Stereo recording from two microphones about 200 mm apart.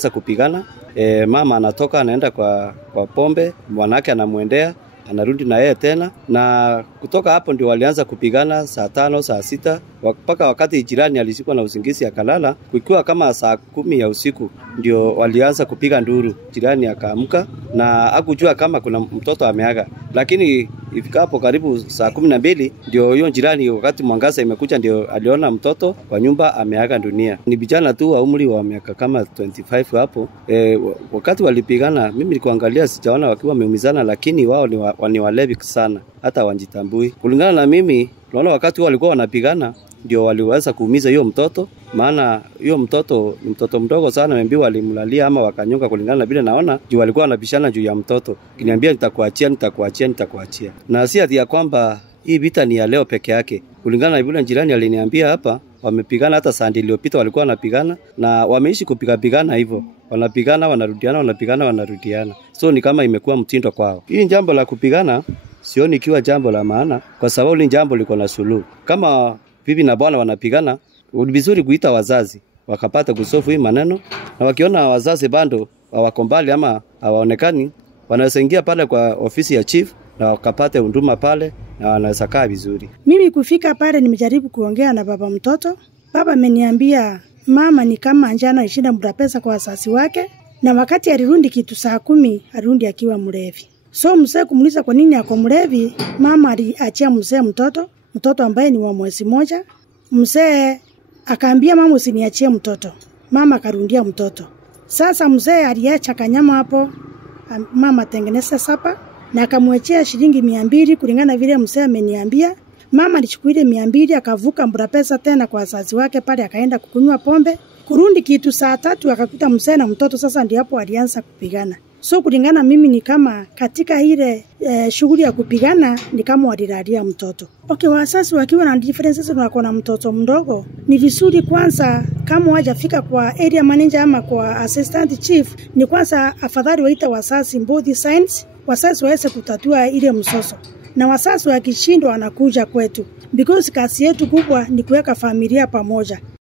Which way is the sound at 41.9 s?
55° right (ahead or behind).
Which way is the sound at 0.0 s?
60° right (ahead or behind).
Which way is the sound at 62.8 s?
55° right (ahead or behind).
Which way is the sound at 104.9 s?
55° right (ahead or behind).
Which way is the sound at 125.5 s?
50° right (ahead or behind).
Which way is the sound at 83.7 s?
60° right (ahead or behind).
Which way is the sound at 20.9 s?
60° right (ahead or behind).